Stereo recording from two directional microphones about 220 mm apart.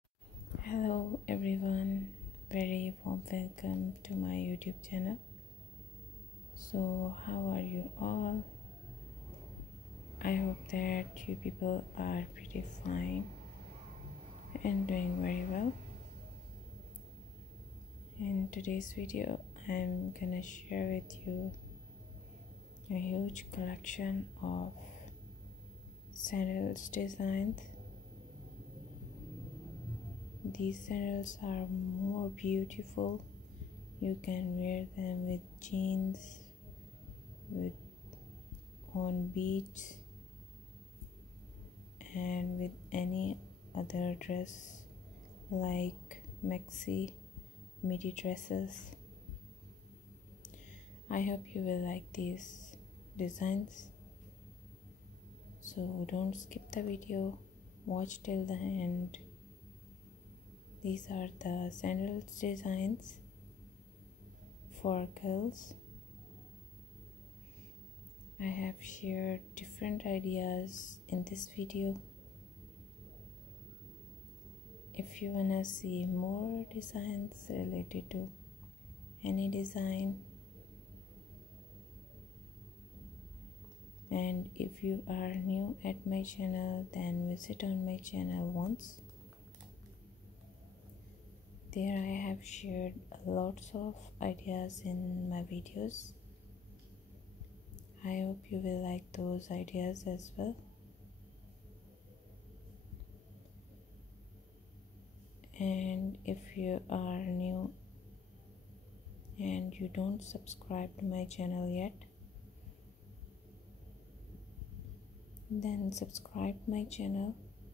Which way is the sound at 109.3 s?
30° left (ahead or behind).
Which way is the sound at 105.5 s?
35° left (ahead or behind).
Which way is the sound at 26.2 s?
40° left (ahead or behind).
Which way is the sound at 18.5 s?
35° left (ahead or behind).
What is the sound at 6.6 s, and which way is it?
Speech, 40° left (ahead or behind).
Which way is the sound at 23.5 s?
35° left (ahead or behind).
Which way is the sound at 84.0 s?
40° left (ahead or behind).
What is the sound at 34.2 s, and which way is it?
Speech, 35° left (ahead or behind).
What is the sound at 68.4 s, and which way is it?
Speech, 40° left (ahead or behind).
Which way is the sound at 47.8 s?
35° left (ahead or behind).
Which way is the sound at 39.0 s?
35° left (ahead or behind).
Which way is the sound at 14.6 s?
40° left (ahead or behind).